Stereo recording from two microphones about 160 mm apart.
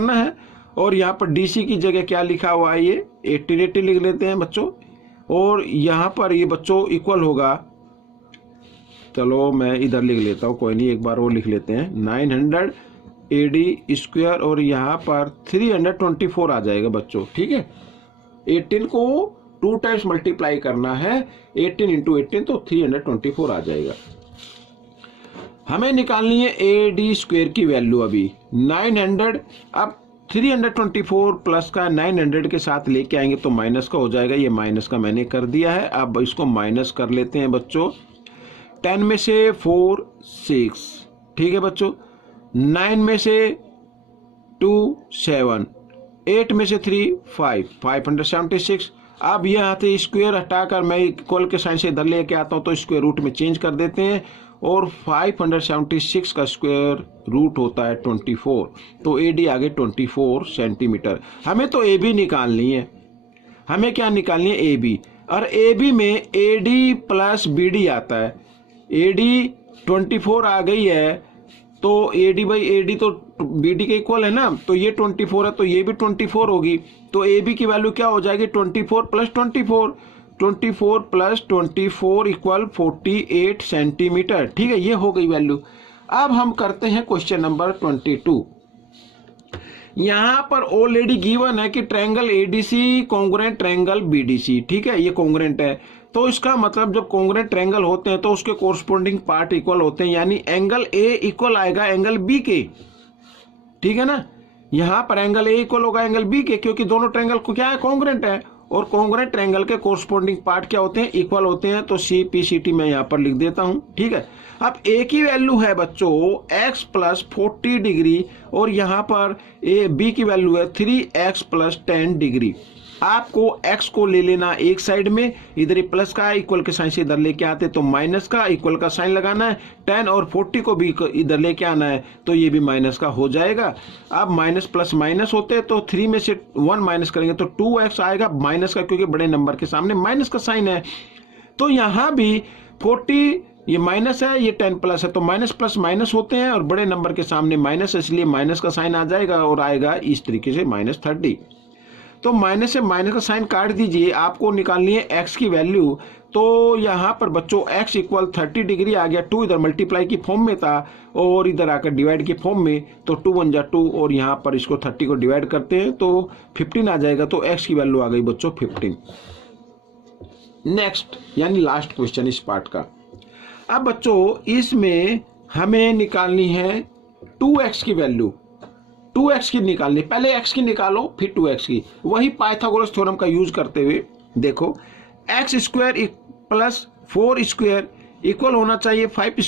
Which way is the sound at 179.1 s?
40° left (ahead or behind).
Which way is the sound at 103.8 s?
45° left (ahead or behind).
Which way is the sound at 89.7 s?
60° left (ahead or behind).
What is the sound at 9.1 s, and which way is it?
Speech, 50° left (ahead or behind).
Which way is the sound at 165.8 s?
50° left (ahead or behind).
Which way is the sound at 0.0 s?
50° left (ahead or behind).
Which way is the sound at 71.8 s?
50° left (ahead or behind).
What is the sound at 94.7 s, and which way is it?
A man's voice, 50° left (ahead or behind).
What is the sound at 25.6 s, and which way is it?
Speech, 40° left (ahead or behind).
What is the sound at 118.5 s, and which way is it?
Speech, 50° left (ahead or behind).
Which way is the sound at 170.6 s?
30° left (ahead or behind).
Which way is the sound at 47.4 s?
50° left (ahead or behind).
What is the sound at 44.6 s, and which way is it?
Speech, 50° left (ahead or behind).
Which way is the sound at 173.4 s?
55° left (ahead or behind).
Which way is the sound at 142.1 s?
50° left (ahead or behind).